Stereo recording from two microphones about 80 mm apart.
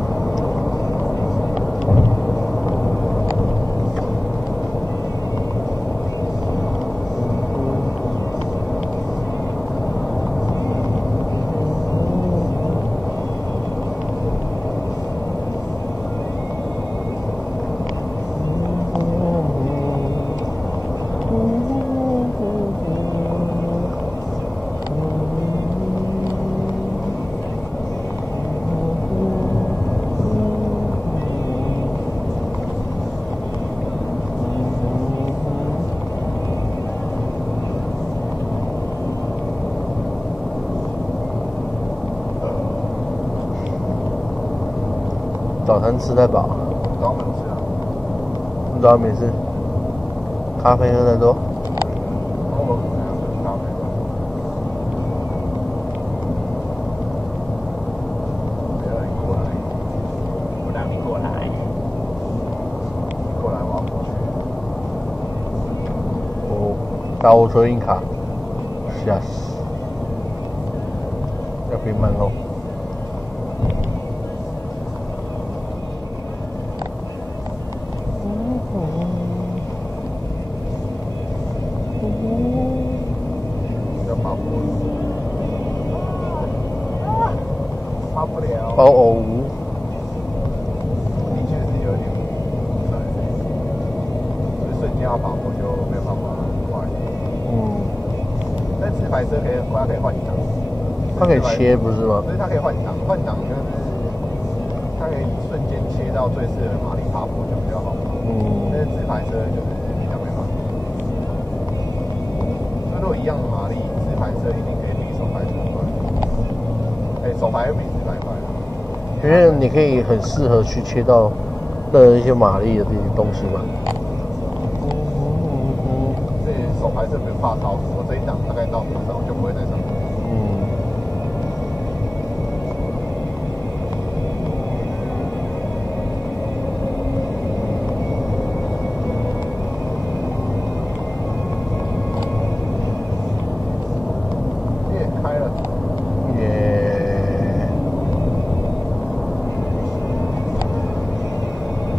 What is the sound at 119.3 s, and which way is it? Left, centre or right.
Speech, centre.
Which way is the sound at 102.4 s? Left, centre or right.
Centre.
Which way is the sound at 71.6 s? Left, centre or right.
Centre.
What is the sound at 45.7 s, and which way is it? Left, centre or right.
Speech, centre.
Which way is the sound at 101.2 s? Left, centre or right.
Centre.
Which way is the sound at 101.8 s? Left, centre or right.
Left.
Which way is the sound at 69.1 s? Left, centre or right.
Centre.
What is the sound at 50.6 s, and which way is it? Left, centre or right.
Speech, centre.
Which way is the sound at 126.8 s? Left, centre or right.
Centre.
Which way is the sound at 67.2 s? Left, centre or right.
Centre.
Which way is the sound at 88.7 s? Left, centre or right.
Centre.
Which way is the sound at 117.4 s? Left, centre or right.
Centre.